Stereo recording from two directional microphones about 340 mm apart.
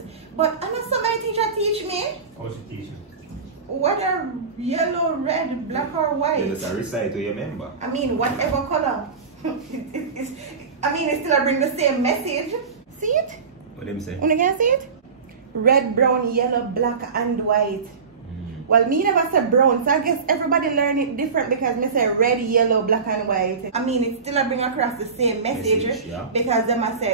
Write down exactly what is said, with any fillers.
But I know somebody teacher teach me. How she teach you? Whether yellow, red, black or white. You just recite to your member. I mean, whatever color. it, it, it's, I mean, it still bring the same message. See it? What them say? You can see it? Red, brown, yellow, black and white. Mm. Well, me never said brown, so I guess everybody learn it different because me say red, yellow, black and white. I mean, it still bring across the same message, message yeah. because them I say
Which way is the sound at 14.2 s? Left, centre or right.
Right.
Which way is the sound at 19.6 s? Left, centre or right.
Right.